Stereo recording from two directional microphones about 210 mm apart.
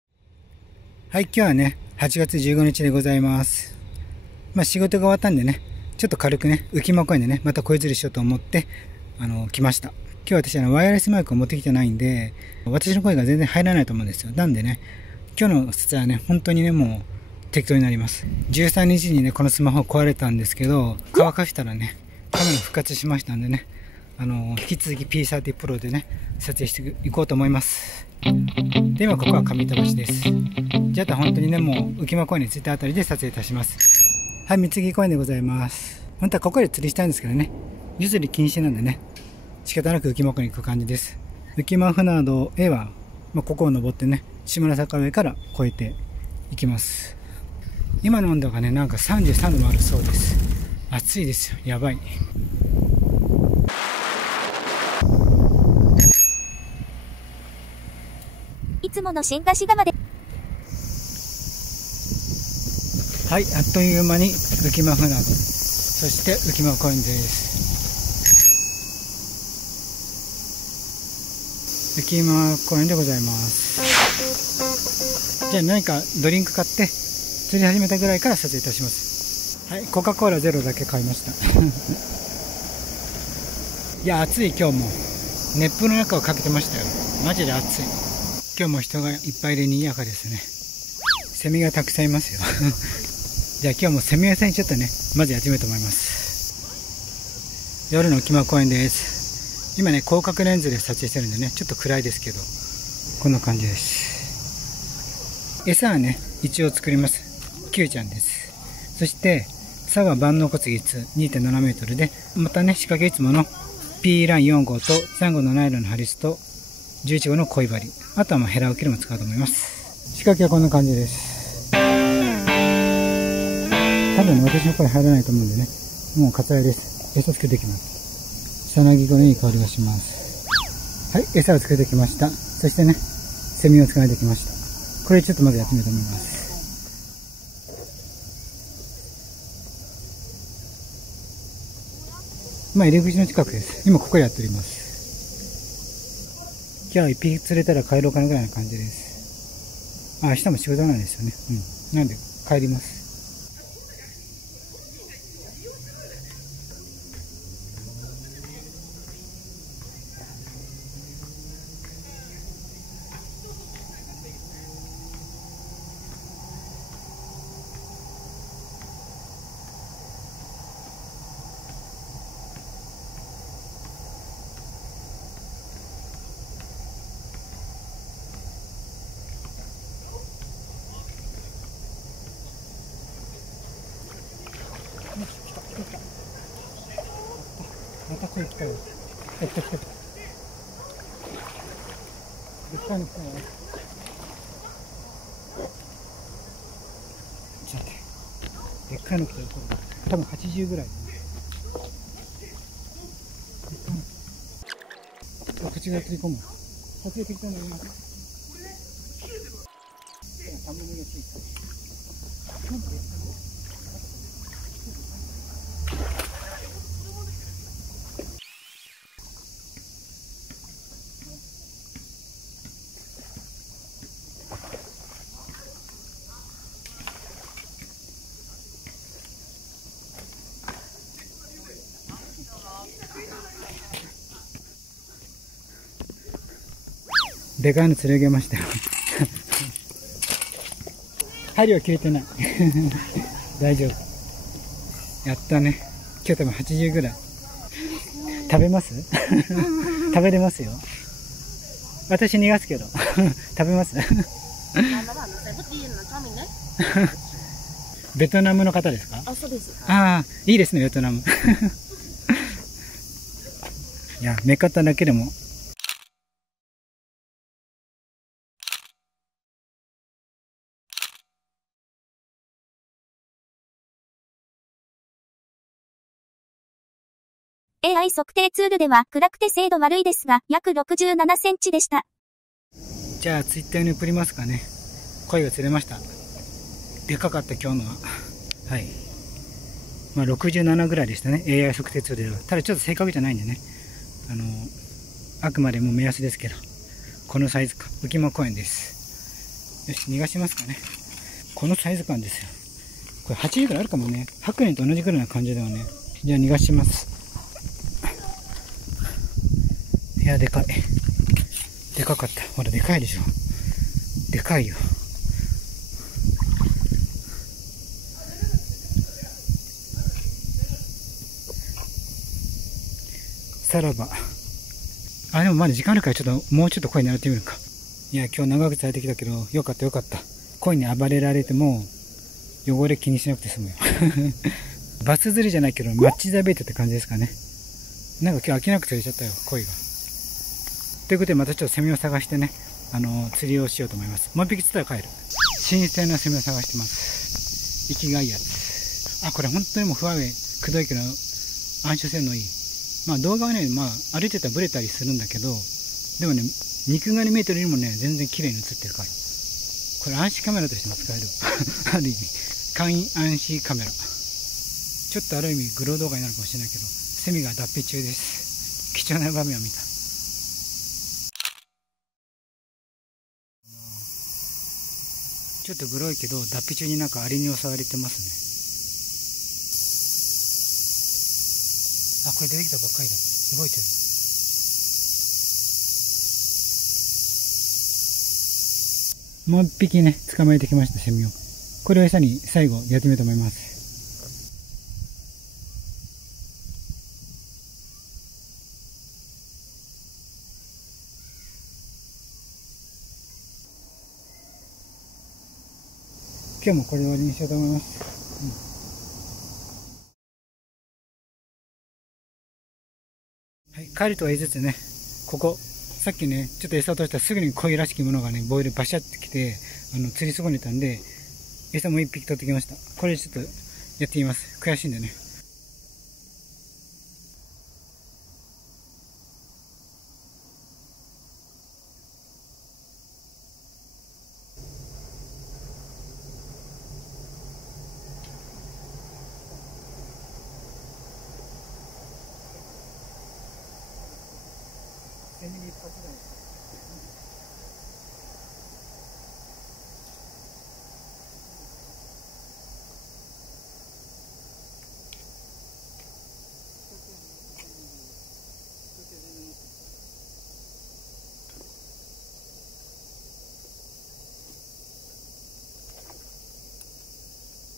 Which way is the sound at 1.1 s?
5° left (ahead or behind).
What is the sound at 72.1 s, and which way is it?
Cricket, centre (ahead or behind).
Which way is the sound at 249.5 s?
20° right (ahead or behind).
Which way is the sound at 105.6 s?
Centre (ahead or behind).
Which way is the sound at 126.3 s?
15° right (ahead or behind).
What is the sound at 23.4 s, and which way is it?
Speech, 5° right (ahead or behind).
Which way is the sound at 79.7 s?
Centre (ahead or behind).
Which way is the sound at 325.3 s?
Centre (ahead or behind).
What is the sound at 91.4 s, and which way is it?
Cricket, 10° left (ahead or behind).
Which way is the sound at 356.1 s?
5° right (ahead or behind).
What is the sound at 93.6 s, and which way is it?
Cricket, centre (ahead or behind).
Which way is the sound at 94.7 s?
Centre (ahead or behind).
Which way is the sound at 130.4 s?
Centre (ahead or behind).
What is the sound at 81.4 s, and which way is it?
Speech, 35° right (ahead or behind).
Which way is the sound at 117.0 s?
5° left (ahead or behind).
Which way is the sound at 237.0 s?
Centre (ahead or behind).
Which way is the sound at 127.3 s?
35° right (ahead or behind).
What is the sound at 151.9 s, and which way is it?
Speech, 45° left (ahead or behind).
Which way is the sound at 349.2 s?
Centre (ahead or behind).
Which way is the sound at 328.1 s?
Centre (ahead or behind).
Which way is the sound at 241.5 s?
30° left (ahead or behind).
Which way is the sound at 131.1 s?
15° right (ahead or behind).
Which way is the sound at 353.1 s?
5° right (ahead or behind).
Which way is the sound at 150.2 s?
40° left (ahead or behind).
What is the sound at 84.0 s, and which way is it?
Cricket, centre (ahead or behind).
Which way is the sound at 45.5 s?
10° right (ahead or behind).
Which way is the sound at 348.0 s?
5° right (ahead or behind).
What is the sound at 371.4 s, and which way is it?
Single-lens reflex camera, centre (ahead or behind).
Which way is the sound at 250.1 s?
10° right (ahead or behind).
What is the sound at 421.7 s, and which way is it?
Speech, 5° right (ahead or behind).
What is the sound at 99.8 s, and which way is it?
Insect, 5° left (ahead or behind).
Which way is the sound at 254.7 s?
Centre (ahead or behind).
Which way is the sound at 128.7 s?
25° right (ahead or behind).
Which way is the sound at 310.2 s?
Centre (ahead or behind).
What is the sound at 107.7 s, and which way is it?
Speech, centre (ahead or behind).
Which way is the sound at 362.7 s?
5° right (ahead or behind).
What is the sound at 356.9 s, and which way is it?
Cricket, 5° right (ahead or behind).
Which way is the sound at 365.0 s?
5° left (ahead or behind).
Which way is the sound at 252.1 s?
10° right (ahead or behind).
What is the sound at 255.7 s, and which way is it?
Cricket, 20° right (ahead or behind).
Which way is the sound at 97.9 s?
10° left (ahead or behind).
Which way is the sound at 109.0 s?
Centre (ahead or behind).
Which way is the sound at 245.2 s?
Centre (ahead or behind).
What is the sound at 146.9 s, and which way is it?
Cricket, 40° left (ahead or behind).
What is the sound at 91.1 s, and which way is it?
Cricket, centre (ahead or behind).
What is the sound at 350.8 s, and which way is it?
Speech, 10° right (ahead or behind).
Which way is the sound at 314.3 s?
5° left (ahead or behind).